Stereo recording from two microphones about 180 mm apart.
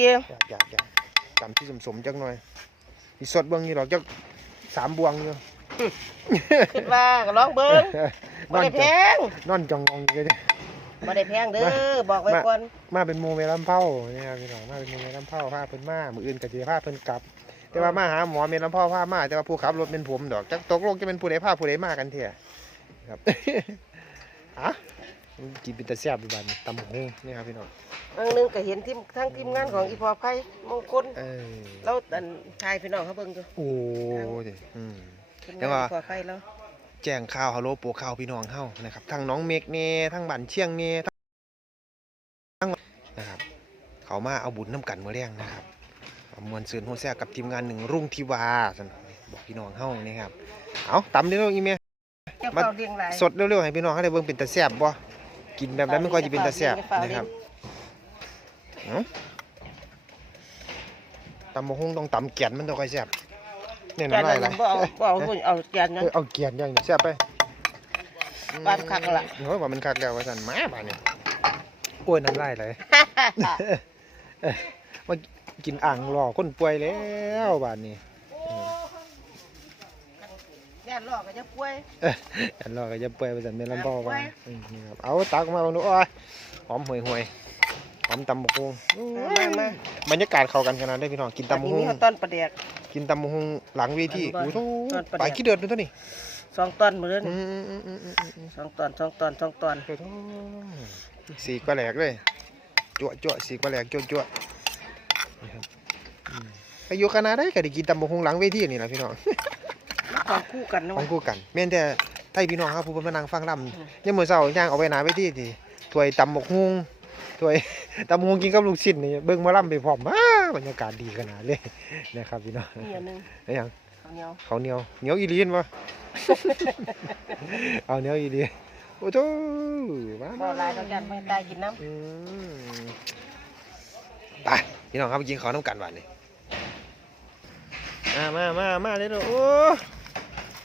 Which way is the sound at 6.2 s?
10° right (ahead or behind).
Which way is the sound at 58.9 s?
5° right (ahead or behind).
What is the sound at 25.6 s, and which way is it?
Speech, 5° left (ahead or behind).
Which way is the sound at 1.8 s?
15° right (ahead or behind).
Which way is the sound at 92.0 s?
15° left (ahead or behind).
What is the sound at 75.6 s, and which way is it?
Speech, centre (ahead or behind).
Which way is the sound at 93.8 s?
Centre (ahead or behind).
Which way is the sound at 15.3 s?
15° right (ahead or behind).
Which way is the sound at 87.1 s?
10° left (ahead or behind).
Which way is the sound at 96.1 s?
10° left (ahead or behind).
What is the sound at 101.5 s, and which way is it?
Speech, centre (ahead or behind).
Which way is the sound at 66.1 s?
5° right (ahead or behind).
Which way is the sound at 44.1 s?
Centre (ahead or behind).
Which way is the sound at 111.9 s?
10° right (ahead or behind).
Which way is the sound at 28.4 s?
15° left (ahead or behind).